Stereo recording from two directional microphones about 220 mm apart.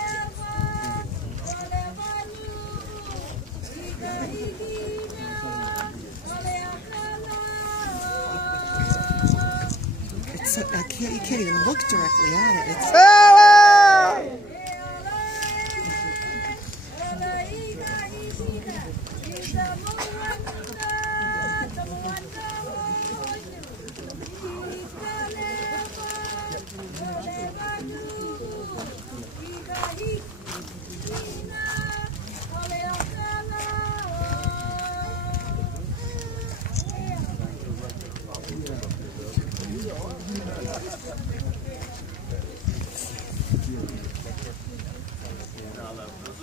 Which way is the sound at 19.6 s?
50° left (ahead or behind).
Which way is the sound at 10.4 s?
45° left (ahead or behind).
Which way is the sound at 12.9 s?
5° left (ahead or behind).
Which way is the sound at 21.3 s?
50° left (ahead or behind).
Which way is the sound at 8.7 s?
45° left (ahead or behind).